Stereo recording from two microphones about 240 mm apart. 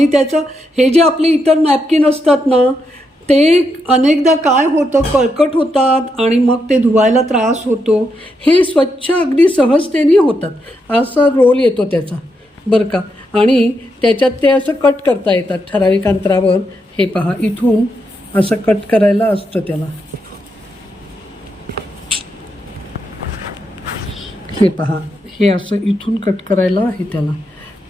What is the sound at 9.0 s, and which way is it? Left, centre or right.
A woman's voice, centre.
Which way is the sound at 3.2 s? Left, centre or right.
Right.